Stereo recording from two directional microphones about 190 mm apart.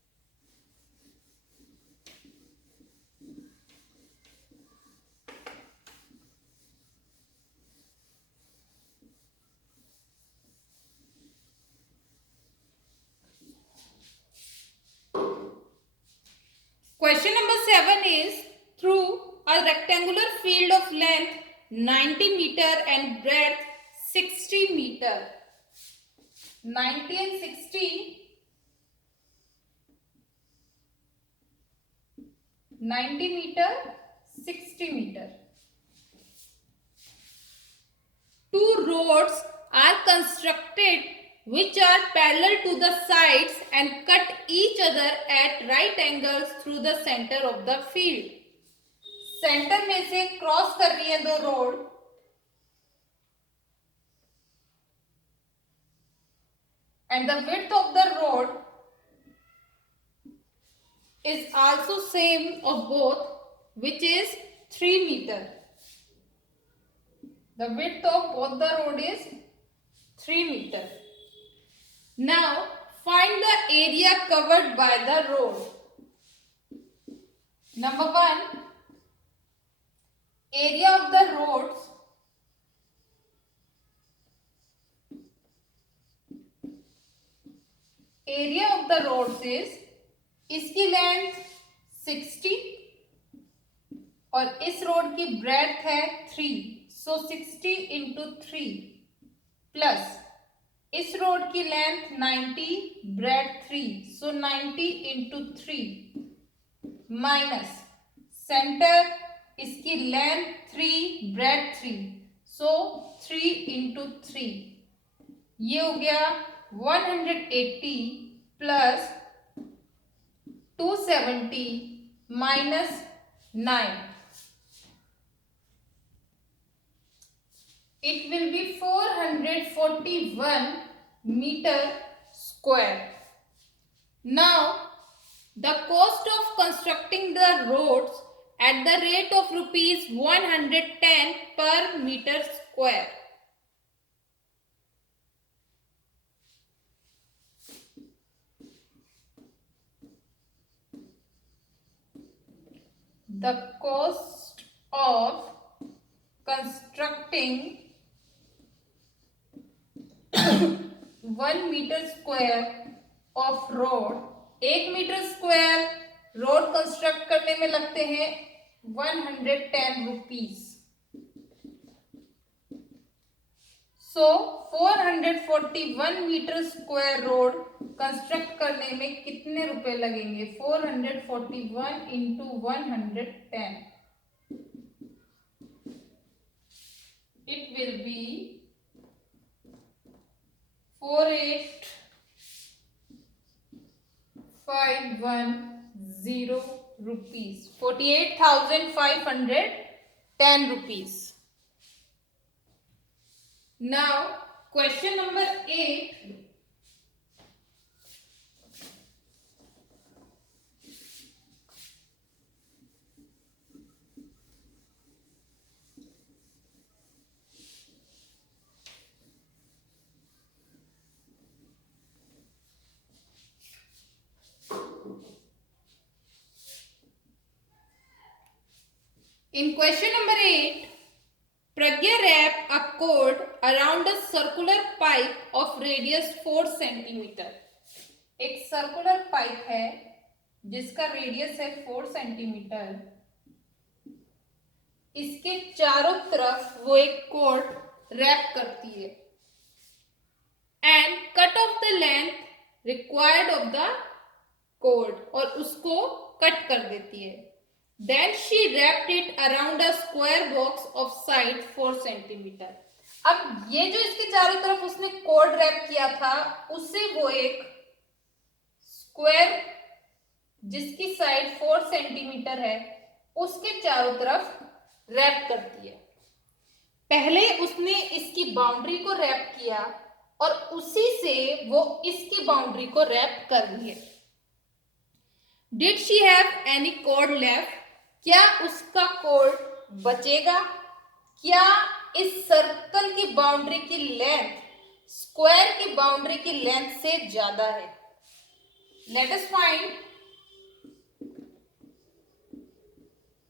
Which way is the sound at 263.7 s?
20° right (ahead or behind).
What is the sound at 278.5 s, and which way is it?
A woman's voice, 20° right (ahead or behind).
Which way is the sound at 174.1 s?
Centre (ahead or behind).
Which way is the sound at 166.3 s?
5° left (ahead or behind).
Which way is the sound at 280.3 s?
20° right (ahead or behind).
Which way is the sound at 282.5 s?
25° right (ahead or behind).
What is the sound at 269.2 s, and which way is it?
A woman's voice, 5° right (ahead or behind).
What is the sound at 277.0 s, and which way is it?
A woman's voice, 45° right (ahead or behind).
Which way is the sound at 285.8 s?
45° right (ahead or behind).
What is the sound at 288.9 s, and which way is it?
A woman's voice, 20° right (ahead or behind).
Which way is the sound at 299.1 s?
20° right (ahead or behind).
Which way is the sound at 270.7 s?
Centre (ahead or behind).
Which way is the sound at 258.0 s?
40° right (ahead or behind).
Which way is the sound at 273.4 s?
10° right (ahead or behind).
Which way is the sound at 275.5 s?
35° right (ahead or behind).